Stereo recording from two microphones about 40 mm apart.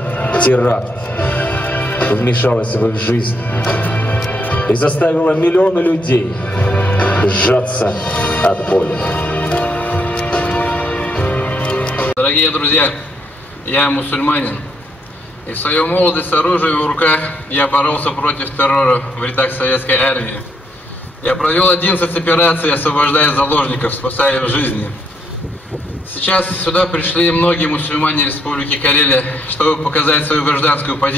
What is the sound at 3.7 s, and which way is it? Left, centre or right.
Music, left.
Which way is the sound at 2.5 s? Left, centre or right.
Left.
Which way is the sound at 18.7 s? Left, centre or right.
Left.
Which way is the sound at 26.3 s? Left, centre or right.
Left.